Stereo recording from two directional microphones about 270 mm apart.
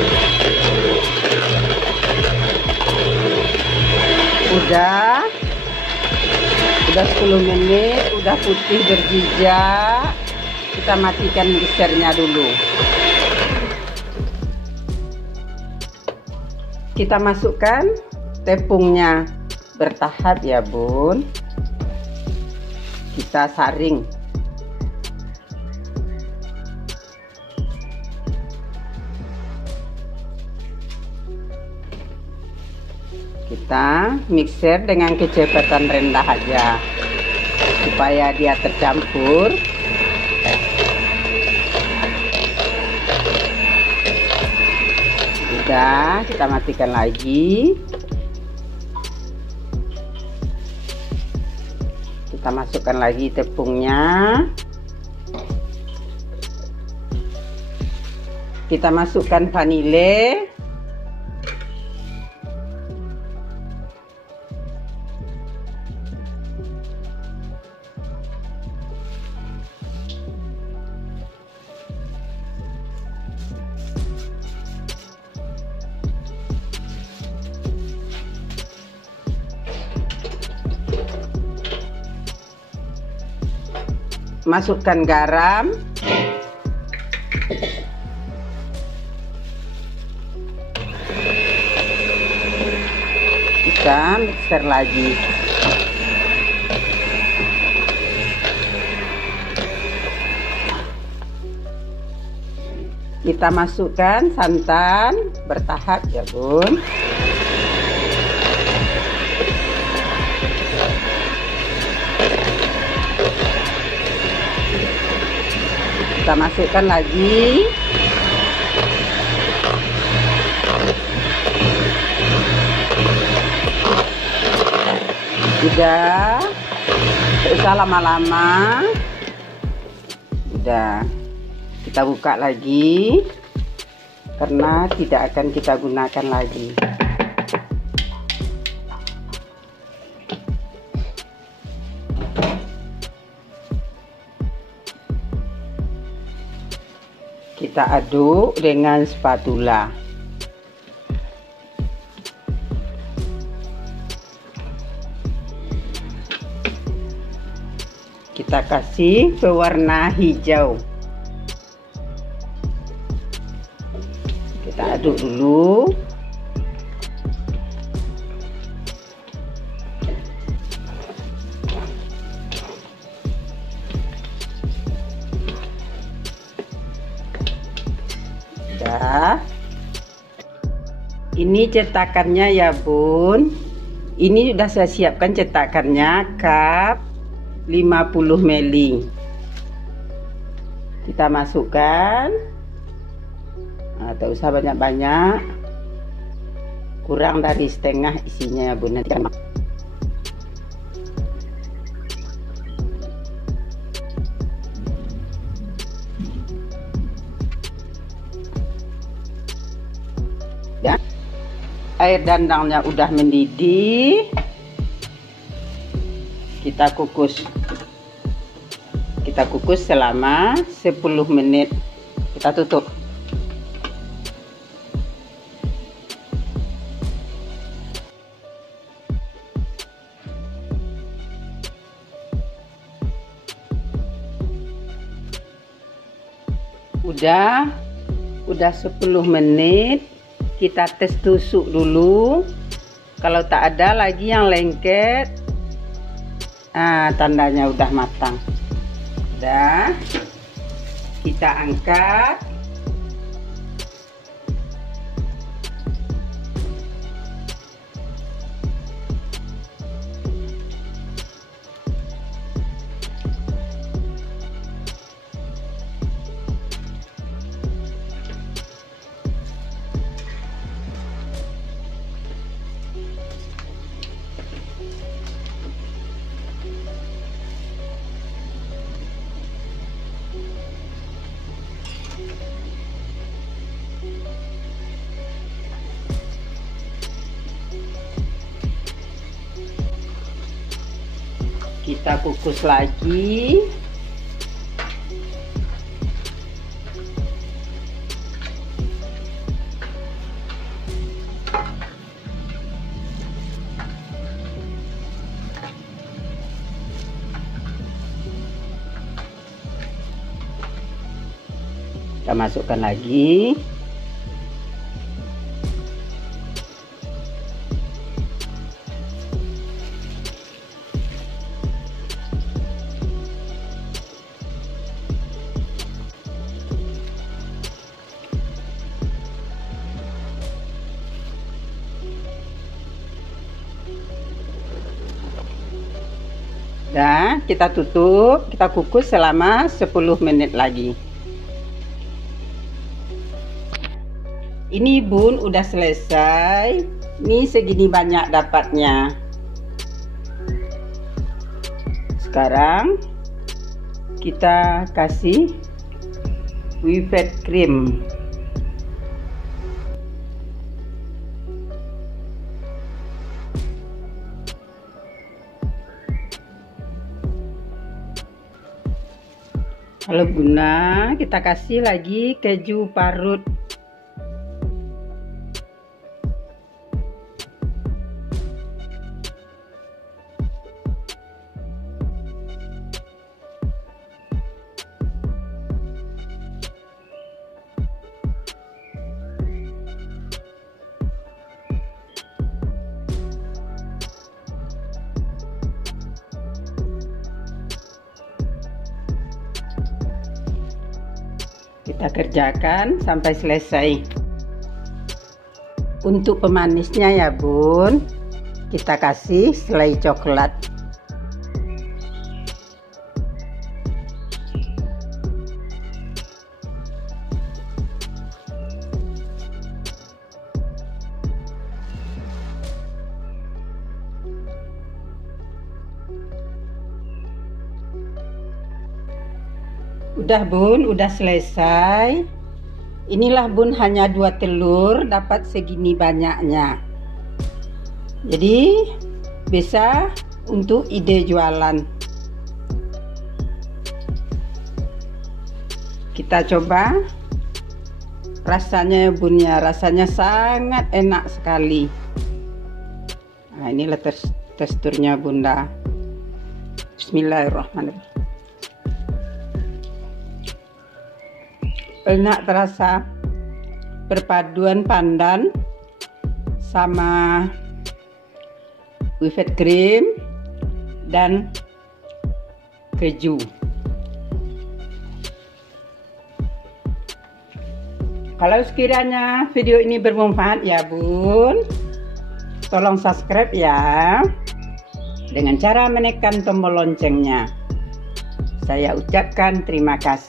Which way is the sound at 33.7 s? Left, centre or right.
Centre.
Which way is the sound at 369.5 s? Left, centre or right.
Centre.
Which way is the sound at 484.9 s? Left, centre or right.
Centre.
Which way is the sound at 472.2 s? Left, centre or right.
Centre.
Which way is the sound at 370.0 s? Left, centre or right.
Centre.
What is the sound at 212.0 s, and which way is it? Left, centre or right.
Speech, centre.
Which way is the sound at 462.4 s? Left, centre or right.
Right.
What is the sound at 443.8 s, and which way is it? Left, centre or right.
Music, centre.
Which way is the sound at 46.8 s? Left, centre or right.
Centre.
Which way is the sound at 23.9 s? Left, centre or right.
Centre.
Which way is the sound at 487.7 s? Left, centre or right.
Centre.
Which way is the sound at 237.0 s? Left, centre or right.
Centre.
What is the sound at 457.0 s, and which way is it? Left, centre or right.
Speech, centre.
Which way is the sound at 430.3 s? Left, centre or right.
Right.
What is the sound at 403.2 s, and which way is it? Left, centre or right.
Speech, centre.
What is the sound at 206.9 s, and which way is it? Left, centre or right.
Music, centre.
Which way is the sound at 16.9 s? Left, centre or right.
Centre.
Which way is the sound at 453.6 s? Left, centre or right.
Right.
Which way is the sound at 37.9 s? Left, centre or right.
Centre.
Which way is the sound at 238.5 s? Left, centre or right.
Centre.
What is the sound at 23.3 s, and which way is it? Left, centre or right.
Speech, centre.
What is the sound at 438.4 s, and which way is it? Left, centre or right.
Speech, right.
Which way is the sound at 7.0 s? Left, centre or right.
Centre.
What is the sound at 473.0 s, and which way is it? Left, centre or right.
Speech, right.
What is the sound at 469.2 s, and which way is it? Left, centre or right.
Speech, right.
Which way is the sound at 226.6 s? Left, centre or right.
Centre.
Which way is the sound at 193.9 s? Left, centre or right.
Centre.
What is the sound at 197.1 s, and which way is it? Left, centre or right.
Speech, centre.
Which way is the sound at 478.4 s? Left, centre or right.
Centre.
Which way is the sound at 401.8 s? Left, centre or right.
Centre.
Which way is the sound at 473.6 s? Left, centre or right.
Centre.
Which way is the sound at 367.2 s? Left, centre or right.
Centre.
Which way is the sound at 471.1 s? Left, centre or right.
Right.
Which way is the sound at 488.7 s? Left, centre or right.
Centre.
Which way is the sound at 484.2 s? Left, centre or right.
Centre.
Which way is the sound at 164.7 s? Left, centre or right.
Centre.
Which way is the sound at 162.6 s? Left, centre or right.
Centre.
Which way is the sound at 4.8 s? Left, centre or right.
Centre.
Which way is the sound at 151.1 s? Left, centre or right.
Centre.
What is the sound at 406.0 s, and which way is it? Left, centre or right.
A woman's voice, centre.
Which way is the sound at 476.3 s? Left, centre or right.
Centre.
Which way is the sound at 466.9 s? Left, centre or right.
Right.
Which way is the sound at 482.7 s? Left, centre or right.
Centre.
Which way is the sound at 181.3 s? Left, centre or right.
Centre.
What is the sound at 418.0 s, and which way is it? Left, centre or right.
Music, centre.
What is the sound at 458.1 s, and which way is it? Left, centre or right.
Music, centre.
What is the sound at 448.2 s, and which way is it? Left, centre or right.
Speech, centre.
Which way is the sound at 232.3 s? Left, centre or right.
Centre.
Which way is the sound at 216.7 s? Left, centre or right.
Centre.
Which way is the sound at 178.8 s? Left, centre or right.
Centre.